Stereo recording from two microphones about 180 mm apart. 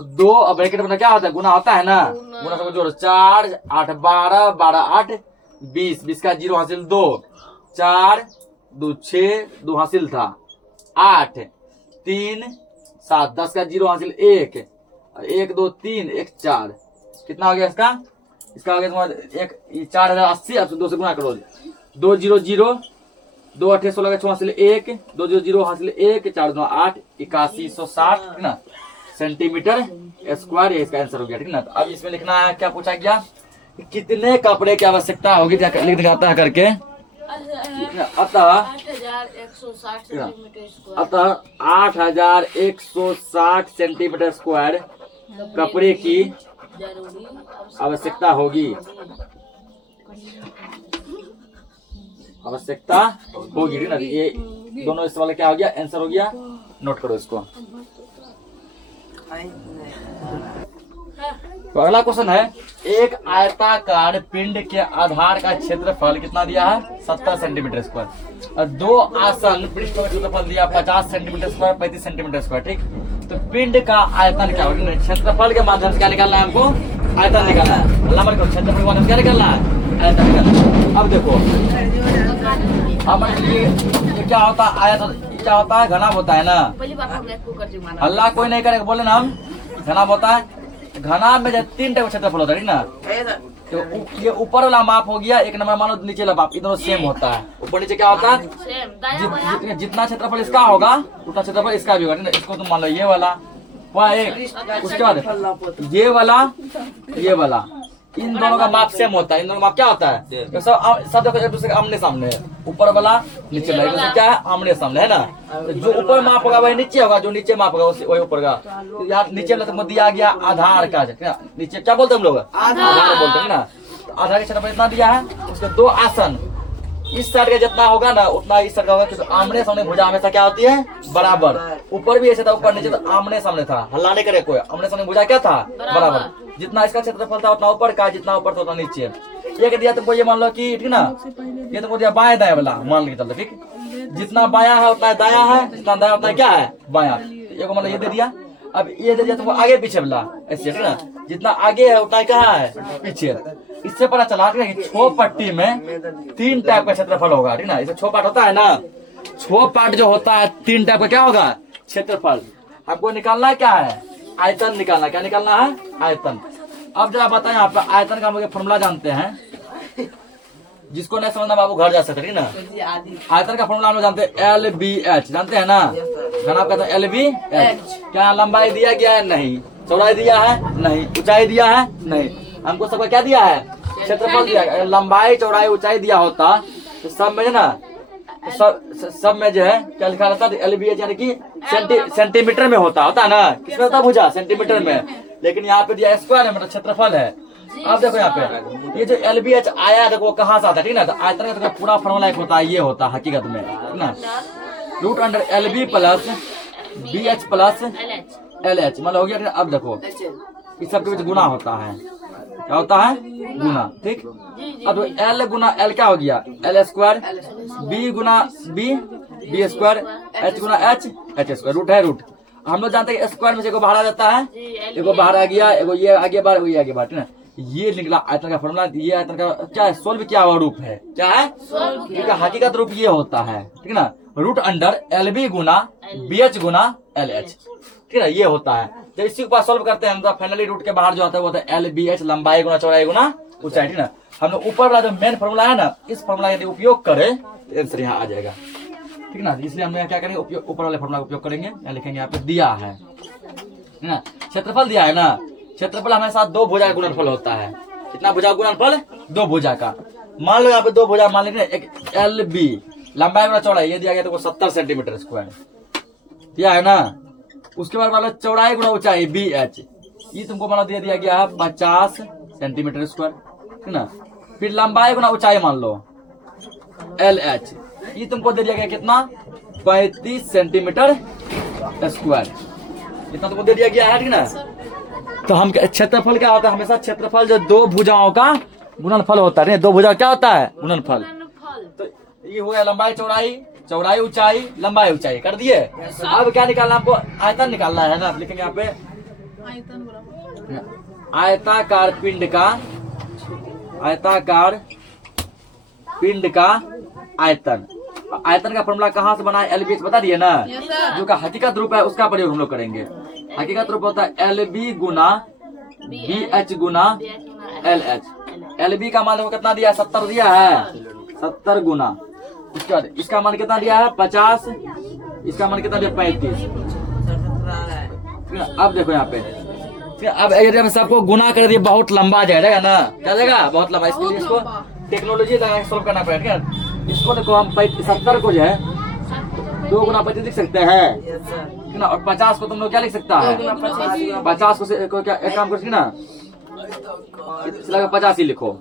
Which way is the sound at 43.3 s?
Centre (ahead or behind).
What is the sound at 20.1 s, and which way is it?
A man's voice, centre (ahead or behind).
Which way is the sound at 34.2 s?
25° left (ahead or behind).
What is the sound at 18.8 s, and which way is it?
Speech, 10° left (ahead or behind).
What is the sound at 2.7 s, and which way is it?
Speech, 20° right (ahead or behind).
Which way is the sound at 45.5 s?
Centre (ahead or behind).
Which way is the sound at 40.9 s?
Centre (ahead or behind).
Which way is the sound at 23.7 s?
5° right (ahead or behind).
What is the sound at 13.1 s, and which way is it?
Speech, 15° right (ahead or behind).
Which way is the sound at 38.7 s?
Centre (ahead or behind).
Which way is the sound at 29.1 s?
5° right (ahead or behind).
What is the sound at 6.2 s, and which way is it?
Speech, 10° right (ahead or behind).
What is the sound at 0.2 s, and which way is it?
A man's voice, 5° right (ahead or behind).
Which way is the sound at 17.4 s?
Centre (ahead or behind).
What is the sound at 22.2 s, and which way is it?
A man's voice, 5° right (ahead or behind).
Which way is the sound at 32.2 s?
Centre (ahead or behind).